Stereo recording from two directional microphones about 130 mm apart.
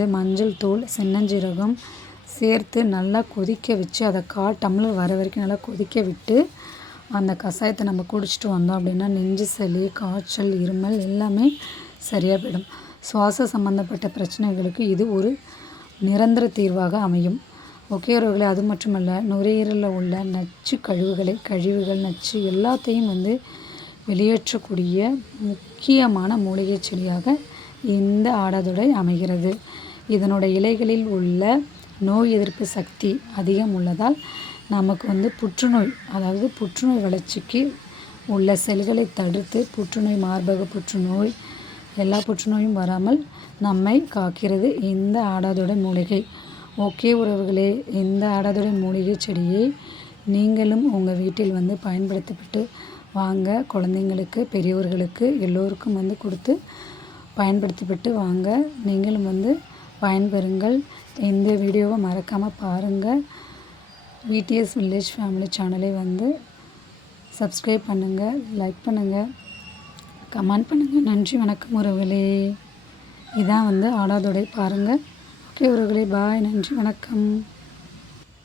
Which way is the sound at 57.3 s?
35° left (ahead or behind).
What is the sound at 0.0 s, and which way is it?
Speech, 25° left (ahead or behind).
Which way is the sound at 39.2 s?
35° left (ahead or behind).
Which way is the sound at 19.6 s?
30° left (ahead or behind).